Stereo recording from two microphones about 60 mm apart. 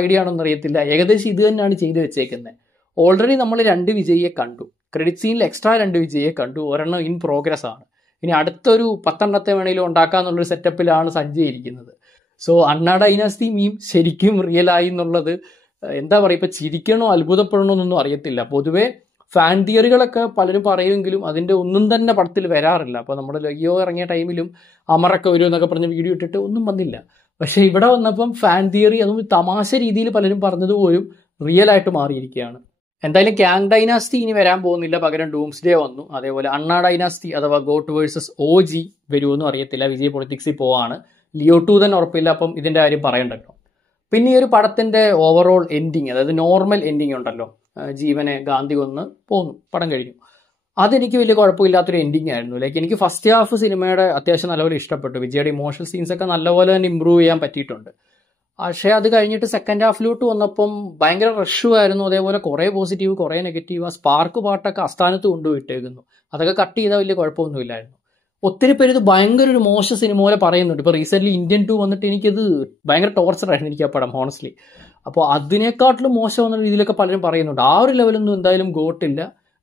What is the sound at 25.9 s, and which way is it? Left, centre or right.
Speech, left.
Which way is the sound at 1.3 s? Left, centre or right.
Left.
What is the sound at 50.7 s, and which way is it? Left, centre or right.
Speech, left.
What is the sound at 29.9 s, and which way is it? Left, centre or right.
Speech, left.